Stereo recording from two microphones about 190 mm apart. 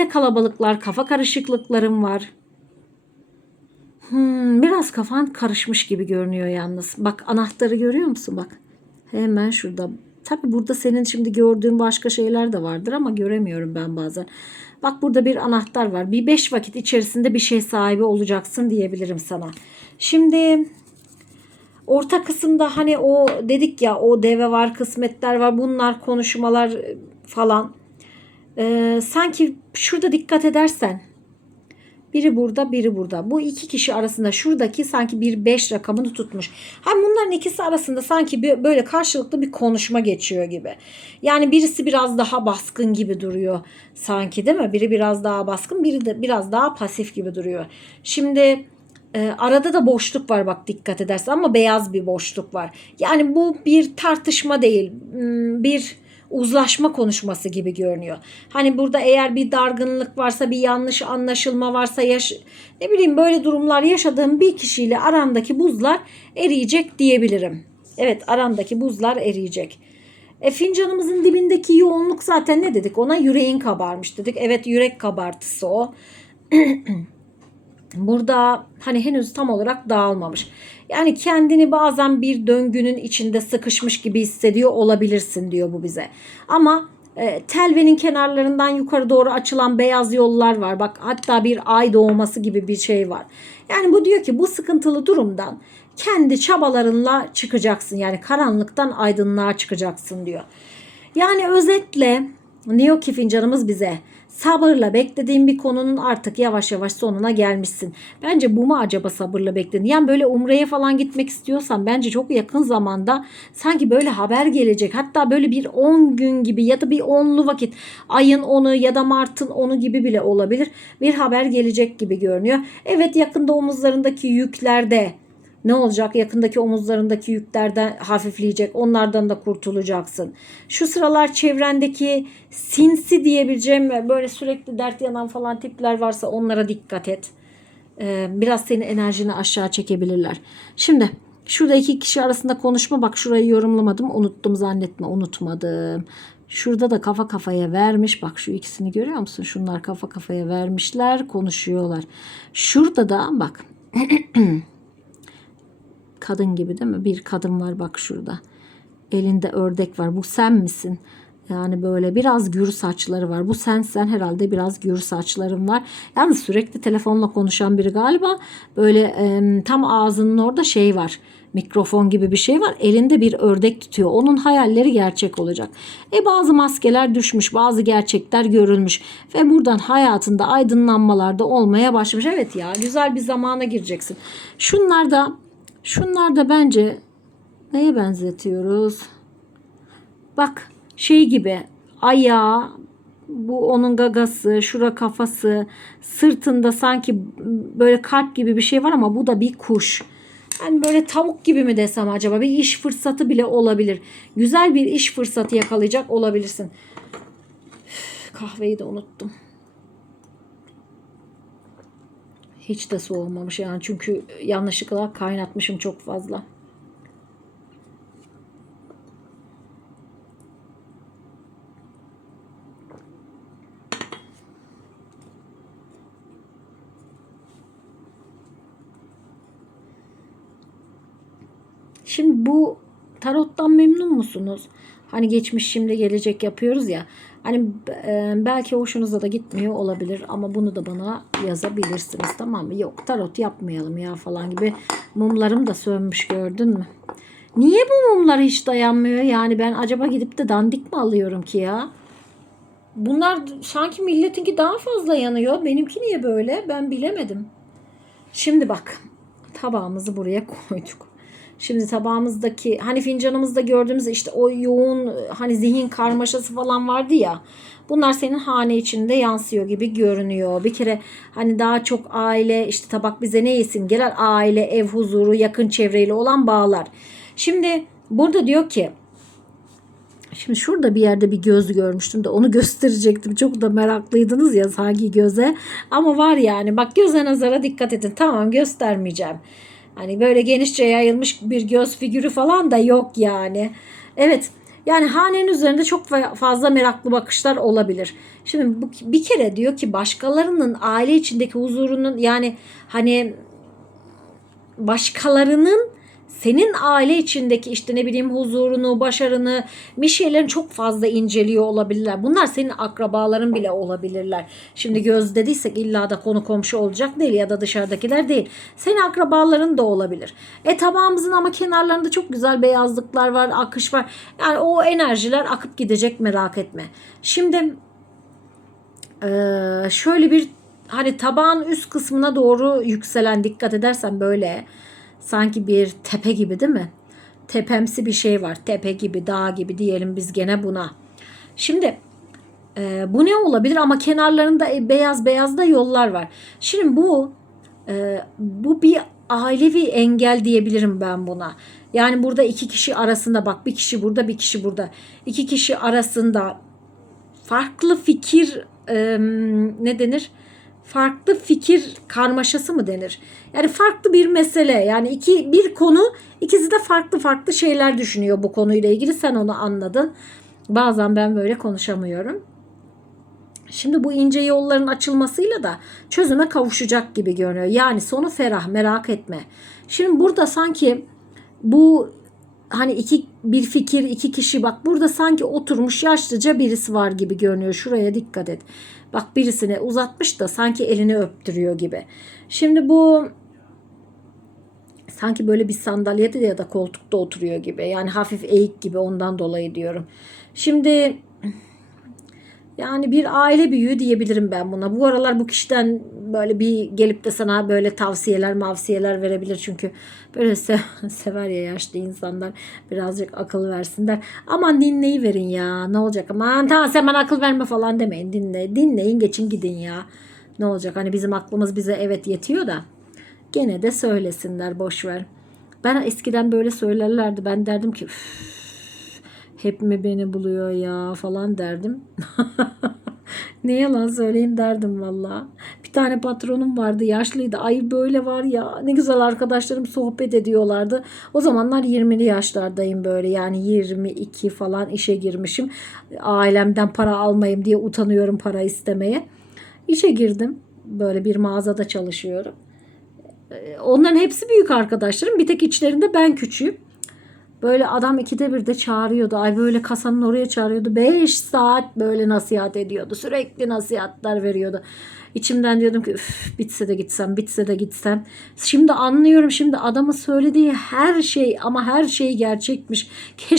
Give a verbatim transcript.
Kalabalıklar, kafa karışıklıklarım var. Hmm, biraz kafan karışmış gibi görünüyor yalnız. Bak anahtarı görüyor musun? Bak hemen şurada. Tabi burada senin şimdi gördüğün başka şeyler de vardır ama göremiyorum ben bazen. Bak burada bir anahtar var. Bir beş vakit içerisinde bir şey sahibi olacaksın diyebilirim sana. Şimdi orta kısımda hani o dedik ya, o deve var, kısmetler var, bunlar, konuşmalar falan. Ee, sanki şurada dikkat edersen biri burada, biri burada. Bu iki kişi arasında şuradaki sanki bir beş rakamını tutmuş. Hem bunların ikisi arasında sanki bir böyle karşılıklı bir konuşma geçiyor gibi. Yani birisi biraz daha baskın gibi duruyor sanki, değil mi? Biri biraz daha baskın, biri de biraz daha pasif gibi duruyor. Şimdi e, arada da boşluk var bak, dikkat edersen, ama beyaz bir boşluk var. Yani bu bir tartışma değil, bir uzlaşma konuşması gibi görünüyor. Hani burada eğer bir dargınlık varsa, bir yanlış anlaşılma varsa, yaş ne bileyim böyle durumlar yaşadığım bir kişiyle arandaki buzlar eriyecek diyebilirim. Evet, arandaki buzlar eriyecek. E, fincanımızın dibindeki yoğunluk zaten ne dedik? Ona yüreğin kabarmış dedik. Evet, yürek kabartısı o. Burada hani henüz tam olarak dağılmamış. Yani kendini bazen bir döngünün içinde sıkışmış gibi hissediyor olabilirsin diyor bu bize. Ama e, telvenin kenarlarından yukarı doğru açılan beyaz yollar var. Bak hatta bir ay doğması gibi bir şey var. Yani bu diyor ki bu sıkıntılı durumdan kendi çabalarınla çıkacaksın. Yani karanlıktan aydınlığa çıkacaksın diyor. Yani özetle diyor ki fincanımız bize, sabırla beklediğin bir konunun artık yavaş yavaş sonuna gelmişsin. Bence bu mu acaba sabırla bekledin? Yani böyle umreye falan gitmek istiyorsan bence çok yakın zamanda sanki böyle haber gelecek. Hatta böyle bir on gün gibi ya da bir onlu vakit, ayın onu ya da Mart'ın onu gibi bile olabilir. Bir haber gelecek gibi görünüyor. Evet, yakında omuzlarındaki yükler de ne olacak? Yakındaki omuzlarındaki yüklerden hafifleyecek. Onlardan da kurtulacaksın. Şu sıralar çevrendeki sinsi diyebileceğim böyle sürekli dert yanan falan tipler varsa onlara dikkat et. Ee, biraz senin enerjini aşağı çekebilirler. Şimdi şurada iki kişi arasında konuşma. Bak şurayı yorumlamadım. Unuttum zannetme. Unutmadım. Şurada da kafa kafaya vermiş. Bak şu ikisini görüyor musun? Şunlar kafa kafaya vermişler. Konuşuyorlar. Şurada da bak. Kadın gibi değil mi? Bir kadın var bak şurada. Elinde ördek var. Bu sen misin? Yani böyle biraz gür saçları var. Bu sensen herhalde, biraz gür saçların var. Yani sürekli telefonla konuşan biri galiba. Böyle e, tam ağzının orada şey var. Mikrofon gibi bir şey var. Elinde bir ördek tutuyor. Onun hayalleri gerçek olacak. E bazı maskeler düşmüş. Bazı gerçekler görülmüş. Ve buradan hayatında aydınlanmalar da olmaya başlamış. Evet ya, güzel bir zamana gireceksin. Şunlar da Şunlar da bence neye benzetiyoruz? Bak şey gibi, ayağı, bu onun gagası, şura kafası, sırtında sanki böyle kalp gibi bir şey var ama bu da bir kuş. Yani böyle tavuk gibi mi desem acaba? Bir iş fırsatı bile olabilir. Güzel bir iş fırsatı yakalayacak olabilirsin. Kahveyi de unuttum. Hiç de soğumamış yani, çünkü yanlışlıkla kaynatmışım çok fazla. Şimdi bu tarottan memnun musunuz? Hani geçmiş, şimdi, gelecek yapıyoruz ya. Hani e, belki hoşunuza da gitmiyor olabilir ama bunu da bana yazabilirsiniz, tamam mı? Yok, tarot yapmayalım ya falan gibi. Mumlarım da sönmüş, gördün mü? Niye bu mumlar hiç dayanmıyor? Yani ben acaba gidip de dandik mi alıyorum ki ya? Bunlar sanki milletinki daha fazla yanıyor. Benimki niye böyle? Ben bilemedim. Şimdi bak. Tabağımızı buraya koyduk. Şimdi tabağımızdaki hani fincanımızda gördüğümüz işte o yoğun hani zihin karmaşası falan vardı ya. Bunlar senin hane içinde yansıyor gibi görünüyor. Bir kere hani daha çok aile işte tabak bize ne simgeler? Aile, ev huzuru, yakın çevreyle olan bağlar. Şimdi burada diyor ki şimdi şurada bir yerde bir göz görmüştüm de onu gösterecektim. Çok da meraklıydınız ya sanki göze. Ama var yani bak göze nazara dikkat edin. Tamam göstermeyeceğim. Hani böyle genişçe yayılmış bir göz figürü falan da yok yani. Evet yani hanenin üzerinde çok fazla meraklı bakışlar olabilir. Şimdi bu, bir kere diyor ki başkalarının aile içindeki huzurunun yani hani başkalarının senin aile içindeki işte ne bileyim huzurunu, başarını, bir şeylerin çok fazla inceliyor olabilirler. Bunlar senin akrabaların bile olabilirler. Şimdi göz dediysek illa da konu komşu olacak değil ya da dışarıdakiler değil. Senin akrabaların da olabilir. E tabağımızın ama kenarlarında çok güzel beyazlıklar var, akış var. Yani o enerjiler akıp gidecek merak etme. Şimdi şöyle bir hani tabağın üst kısmına doğru yükselen dikkat edersen böyle sanki bir tepe gibi değil mi? Tepemsi bir şey var. Tepe gibi, dağ gibi diyelim biz gene buna. Şimdi e, bu ne olabilir? Ama kenarlarında beyaz beyaz da yollar var. Şimdi bu e, bu bir ailevi engel diyebilirim ben buna. Yani burada iki kişi arasında bak bir kişi burada bir kişi burada. İki kişi arasında farklı fikir e, ne denir? Farklı fikir karmaşası mı denir? Yani farklı bir mesele. Yani iki bir konu ikisi de farklı farklı şeyler düşünüyor bu konuyla ilgili. Sen onu anladın. Bazen ben böyle konuşamıyorum. Şimdi bu ince yolların açılmasıyla da çözüme kavuşacak gibi görünüyor. Yani sonu ferah merak etme. Şimdi burada sanki bu hani iki bir fikir iki kişi bak burada sanki oturmuş yaşlıca birisi var gibi görünüyor. Şuraya dikkat et. Bak birisine uzatmış da sanki elini öptürüyor gibi. Şimdi bu sanki böyle bir sandalyede ya da koltukta oturuyor gibi. Yani hafif eğik gibi ondan dolayı diyorum. Şimdi yani bir aile büyüğü diyebilirim ben buna. Bu aralar bu kişiden böyle bir gelip de sana böyle tavsiyeler mavsiyeler verebilir. Çünkü böyle se- sever ya yaşlı insanlar birazcık akıl versinler. Aman dinleyiverin ya ne olacak aman tamam sen bana akıl verme falan demeyin. Dinle, dinleyin geçin gidin ya. Ne olacak hani bizim aklımız bize evet yetiyor da gene de söylesinler boşver. Ben eskiden böyle söylerlerdi. Ben derdim ki hep mi beni buluyor ya falan derdim. Ne yalan söyleyeyim derdim valla. Bir tane patronum vardı yaşlıydı. Ay böyle var ya ne güzel arkadaşlarım sohbet ediyorlardı. O zamanlar yirmili yaşlardayım böyle yani yirmi iki falan işe girmişim. Ailemden para almayayım diye utanıyorum para istemeye. İşe girdim. Böyle bir mağazada çalışıyorum. Onların hepsi büyük arkadaşlarım. Bir tek içlerinde ben küçüğüm. Böyle adam ikide bir de çağırıyordu. Ay böyle kasanın oraya çağırıyordu. Beş saat böyle nasihat ediyordu. Sürekli nasihatler veriyordu. İçimden diyordum ki üf, bitse de gitsem, bitse de gitsem. Şimdi anlıyorum şimdi adamın söylediği her şey ama her şey gerçekmiş. Keşke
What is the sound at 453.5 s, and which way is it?
A woman's voice, 5° left (ahead or behind).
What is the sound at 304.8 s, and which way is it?
A woman's voice, 5° left (ahead or behind).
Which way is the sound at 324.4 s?
Centre (ahead or behind).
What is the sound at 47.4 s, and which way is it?
A woman's voice, 5° left (ahead or behind).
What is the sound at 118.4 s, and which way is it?
A woman's voice, 5° left (ahead or behind).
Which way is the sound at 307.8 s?
5° left (ahead or behind).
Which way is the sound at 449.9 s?
10° left (ahead or behind).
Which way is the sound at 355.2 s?
5° left (ahead or behind).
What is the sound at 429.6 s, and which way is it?
A woman's voice, 10° left (ahead or behind).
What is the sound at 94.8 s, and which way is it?
A woman's voice, 15° left (ahead or behind).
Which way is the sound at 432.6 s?
15° left (ahead or behind).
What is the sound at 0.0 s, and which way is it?
A woman's voice, 5° left (ahead or behind).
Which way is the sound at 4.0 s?
10° left (ahead or behind).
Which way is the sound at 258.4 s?
10° left (ahead or behind).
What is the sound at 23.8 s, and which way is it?
A woman's voice, 10° left (ahead or behind).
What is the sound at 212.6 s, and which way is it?
Speech, 5° left (ahead or behind).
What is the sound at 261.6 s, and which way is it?
A woman's voice, 10° left (ahead or behind).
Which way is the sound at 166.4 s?
Centre (ahead or behind).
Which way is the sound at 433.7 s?
5° left (ahead or behind).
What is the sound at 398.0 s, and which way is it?
A woman's voice, 20° left (ahead or behind).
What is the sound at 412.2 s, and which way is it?
Speech, 20° left (ahead or behind).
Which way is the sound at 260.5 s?
10° left (ahead or behind).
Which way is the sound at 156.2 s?
20° left (ahead or behind).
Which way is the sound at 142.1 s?
20° left (ahead or behind).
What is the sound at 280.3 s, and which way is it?
A woman's voice, 10° left (ahead or behind).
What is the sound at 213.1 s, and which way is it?
Speech, 5° left (ahead or behind).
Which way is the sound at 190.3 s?
10° left (ahead or behind).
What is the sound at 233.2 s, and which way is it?
Speech, 5° left (ahead or behind).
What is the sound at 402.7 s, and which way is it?
Speech, 10° left (ahead or behind).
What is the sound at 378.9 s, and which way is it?
A woman's voice, 15° left (ahead or behind).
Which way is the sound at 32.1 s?
10° left (ahead or behind).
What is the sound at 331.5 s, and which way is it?
A woman's voice, 15° left (ahead or behind).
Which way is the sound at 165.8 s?
15° left (ahead or behind).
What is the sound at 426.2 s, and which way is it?
A woman's voice, 10° left (ahead or behind).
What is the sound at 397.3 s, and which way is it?
Speech, 10° right (ahead or behind).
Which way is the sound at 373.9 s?
15° left (ahead or behind).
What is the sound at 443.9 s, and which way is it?
A woman's voice, 15° left (ahead or behind).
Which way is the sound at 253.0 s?
Centre (ahead or behind).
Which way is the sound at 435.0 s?
20° left (ahead or behind).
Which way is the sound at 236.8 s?
10° left (ahead or behind).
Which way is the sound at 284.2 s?
10° left (ahead or behind).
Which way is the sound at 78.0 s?
10° left (ahead or behind).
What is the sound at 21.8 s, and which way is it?
A woman's voice, 10° left (ahead or behind).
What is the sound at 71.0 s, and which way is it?
A woman's voice, 15° left (ahead or behind).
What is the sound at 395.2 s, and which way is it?
A woman's voice, 10° left (ahead or behind).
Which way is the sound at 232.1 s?
10° left (ahead or behind).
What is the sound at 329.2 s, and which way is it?
A woman's voice, 15° left (ahead or behind).